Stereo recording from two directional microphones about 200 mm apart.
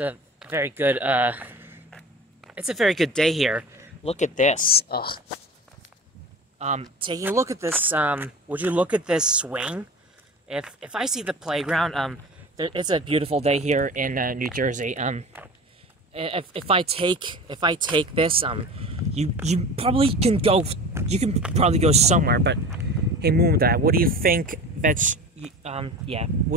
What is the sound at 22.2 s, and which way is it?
Speech, 60° right (ahead or behind).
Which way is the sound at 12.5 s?
20° right (ahead or behind).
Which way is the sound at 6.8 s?
20° right (ahead or behind).